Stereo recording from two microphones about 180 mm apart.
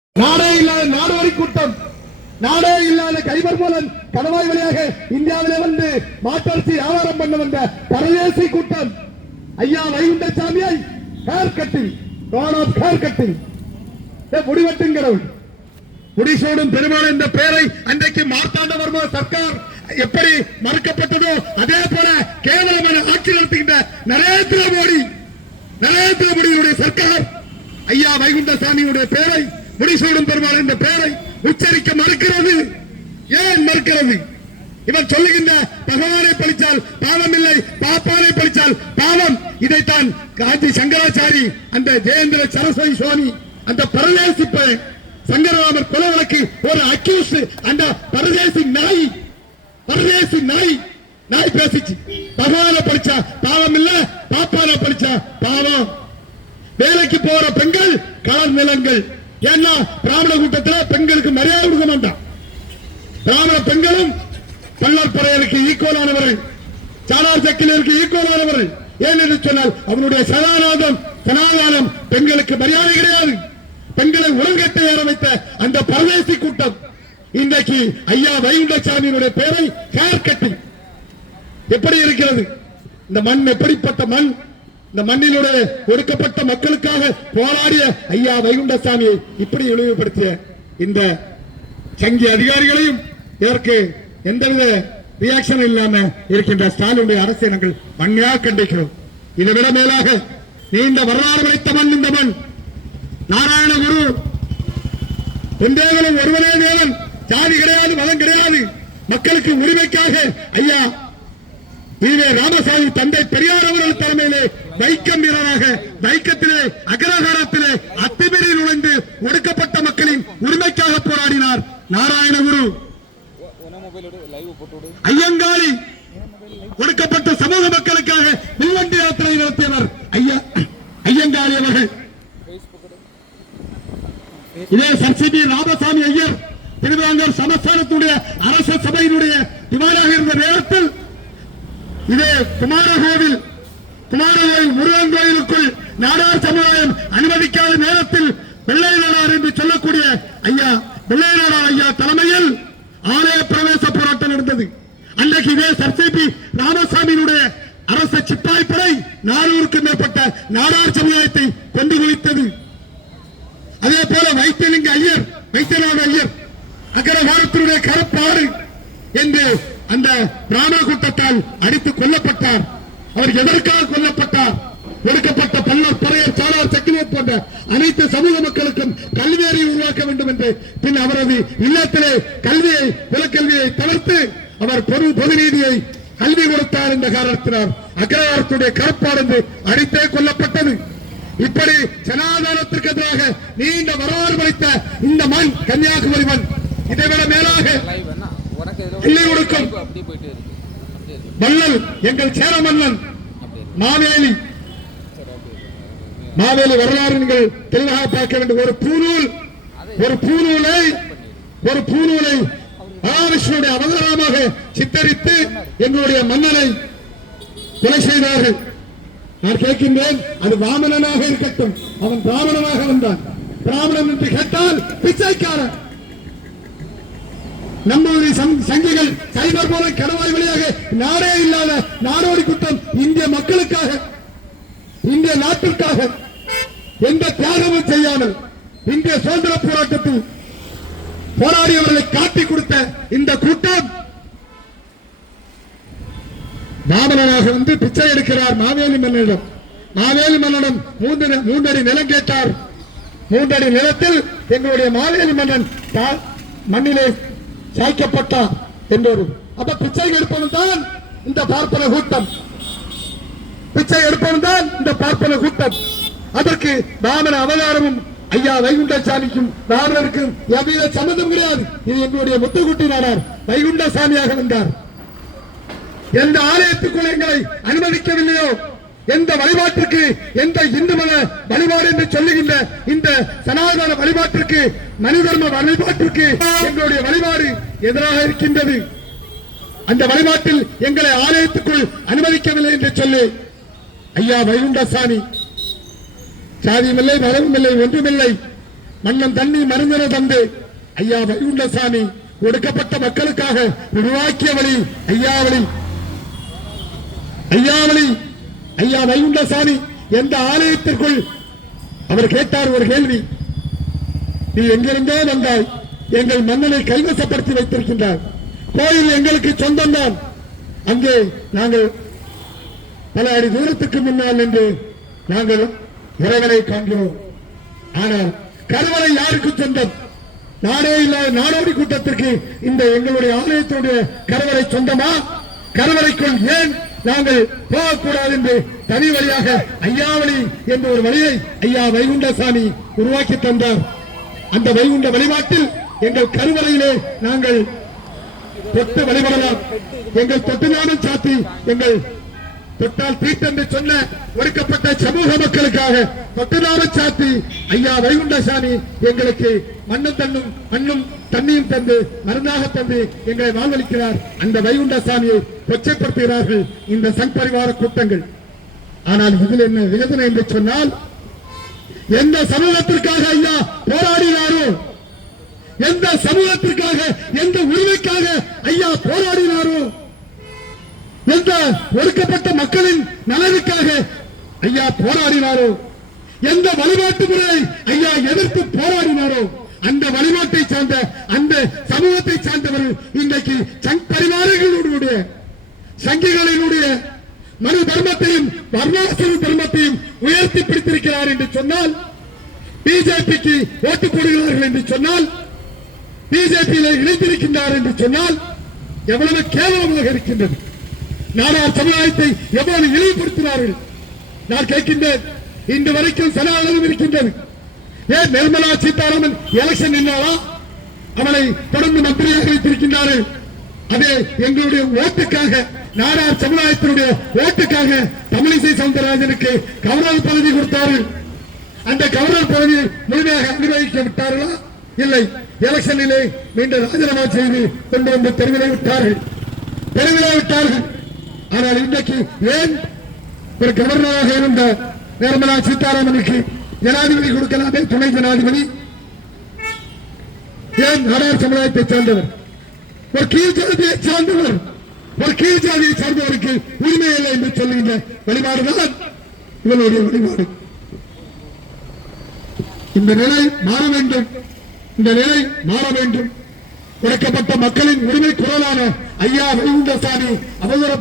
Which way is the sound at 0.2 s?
35° right (ahead or behind).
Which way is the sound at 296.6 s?
50° left (ahead or behind).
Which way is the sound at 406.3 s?
50° left (ahead or behind).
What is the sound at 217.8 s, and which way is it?
A man's voice, 55° left (ahead or behind).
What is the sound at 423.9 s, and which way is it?
A man's voice, 50° left (ahead or behind).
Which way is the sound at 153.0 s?
40° left (ahead or behind).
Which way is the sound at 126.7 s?
40° left (ahead or behind).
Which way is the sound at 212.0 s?
50° left (ahead or behind).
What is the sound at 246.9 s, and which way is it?
A man's voice, 55° left (ahead or behind).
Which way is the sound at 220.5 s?
35° left (ahead or behind).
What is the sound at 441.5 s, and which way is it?
A man's voice, 55° left (ahead or behind).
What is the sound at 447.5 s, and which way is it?
A man's voice, 55° left (ahead or behind).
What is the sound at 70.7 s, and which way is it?
A man's voice, 45° left (ahead or behind).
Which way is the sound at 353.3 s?
50° left (ahead or behind).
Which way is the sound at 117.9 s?
40° left (ahead or behind).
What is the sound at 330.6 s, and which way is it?
A man's voice, 45° left (ahead or behind).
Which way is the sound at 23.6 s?
55° left (ahead or behind).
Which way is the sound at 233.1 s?
50° left (ahead or behind).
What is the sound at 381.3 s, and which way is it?
A man's voice, 50° left (ahead or behind).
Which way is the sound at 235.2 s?
55° left (ahead or behind).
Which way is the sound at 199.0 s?
50° left (ahead or behind).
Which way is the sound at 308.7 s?
45° left (ahead or behind).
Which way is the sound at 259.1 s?
35° left (ahead or behind).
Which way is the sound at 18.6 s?
25° right (ahead or behind).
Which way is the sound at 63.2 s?
50° left (ahead or behind).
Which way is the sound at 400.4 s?
45° left (ahead or behind).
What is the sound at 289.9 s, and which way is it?
A man's voice, 50° left (ahead or behind).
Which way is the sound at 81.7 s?
50° left (ahead or behind).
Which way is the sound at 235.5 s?
50° left (ahead or behind).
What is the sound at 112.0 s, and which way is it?
A man's voice, 45° left (ahead or behind).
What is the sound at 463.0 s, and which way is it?
A man's voice, 20° left (ahead or behind).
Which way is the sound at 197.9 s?
25° left (ahead or behind).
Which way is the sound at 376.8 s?
50° left (ahead or behind).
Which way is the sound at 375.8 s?
50° left (ahead or behind).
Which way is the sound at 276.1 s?
55° left (ahead or behind).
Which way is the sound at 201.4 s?
50° left (ahead or behind).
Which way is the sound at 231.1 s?
50° left (ahead or behind).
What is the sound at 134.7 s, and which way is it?
A man's voice, 40° left (ahead or behind).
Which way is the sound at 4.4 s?
55° left (ahead or behind).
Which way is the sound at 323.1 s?
50° left (ahead or behind).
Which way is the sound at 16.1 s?
50° right (ahead or behind).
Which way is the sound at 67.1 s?
45° left (ahead or behind).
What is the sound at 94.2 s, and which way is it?
A man's voice, 45° left (ahead or behind).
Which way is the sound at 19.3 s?
35° left (ahead or behind).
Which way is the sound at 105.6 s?
45° left (ahead or behind).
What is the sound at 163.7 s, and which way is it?
A man's voice, 45° left (ahead or behind).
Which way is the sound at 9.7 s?
55° left (ahead or behind).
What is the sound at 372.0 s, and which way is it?
A man's voice, 50° left (ahead or behind).